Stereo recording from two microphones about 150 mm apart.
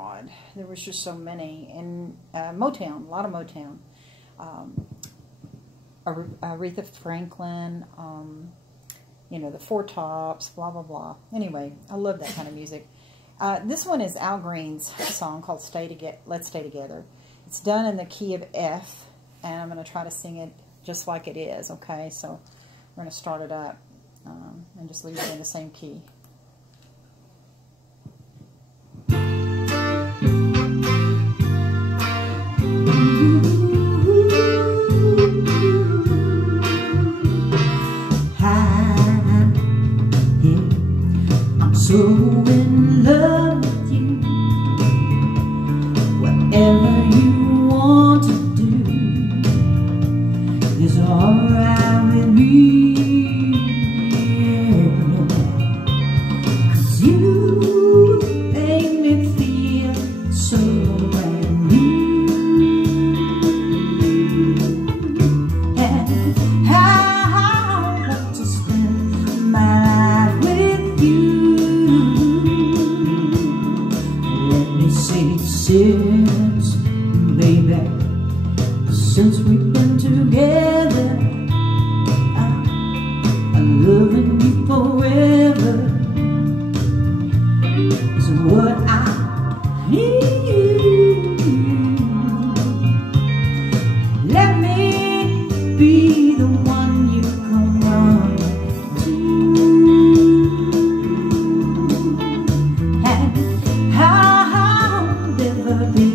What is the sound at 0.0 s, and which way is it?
Speech, 40° right (ahead or behind).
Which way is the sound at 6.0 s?
40° right (ahead or behind).